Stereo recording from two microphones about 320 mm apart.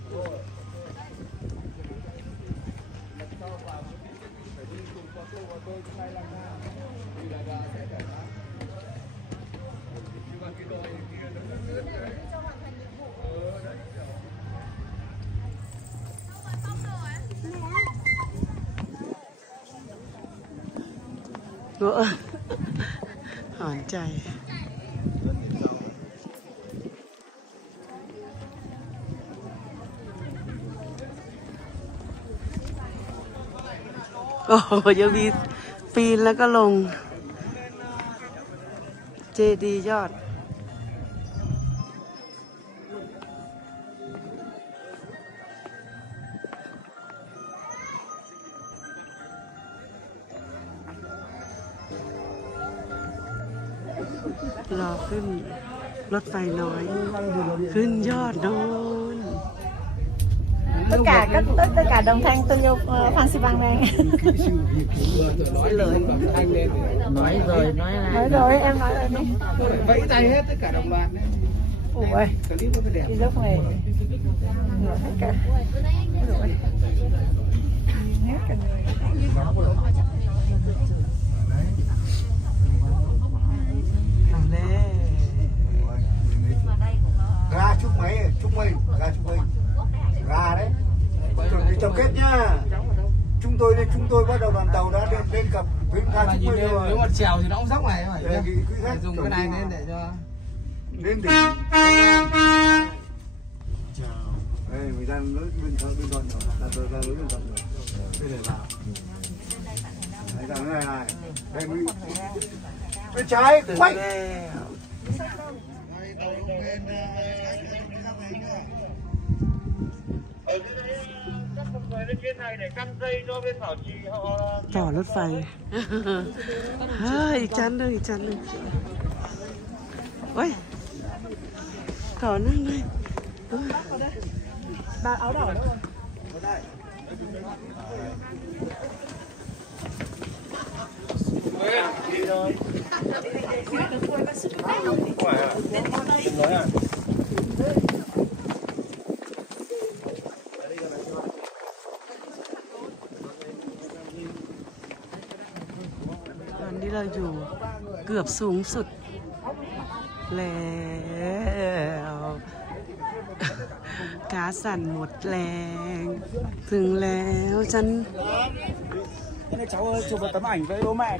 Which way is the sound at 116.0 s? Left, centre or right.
Right.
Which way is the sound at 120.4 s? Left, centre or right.
Right.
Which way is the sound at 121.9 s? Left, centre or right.
Centre.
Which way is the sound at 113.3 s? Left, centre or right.
Centre.